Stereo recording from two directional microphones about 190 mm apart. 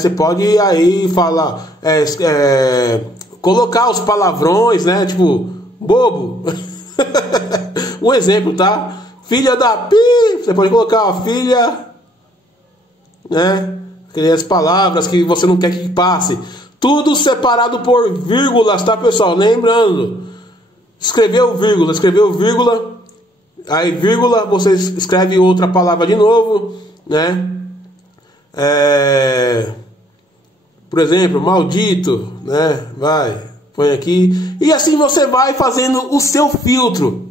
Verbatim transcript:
Você pode aí falar, é, é, colocar os palavrões, né? Tipo, bobo. Um exemplo, tá? Filha da pi. Você pode colocar a filha, né? Aquelas palavras que você não quer que passe. Tudo separado por vírgulas, tá, pessoal? Lembrando, escreveu vírgula, escreveu vírgula, aí vírgula, você escreve outra palavra de novo, né? É... Por exemplo, maldito, né? Vai, põe aqui. E assim você vai fazendo o seu filtro.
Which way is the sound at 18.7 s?
25° left (ahead or behind).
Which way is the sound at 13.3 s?
20° left (ahead or behind).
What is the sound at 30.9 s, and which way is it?
A man's voice, 20° left (ahead or behind).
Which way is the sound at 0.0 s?
20° left (ahead or behind).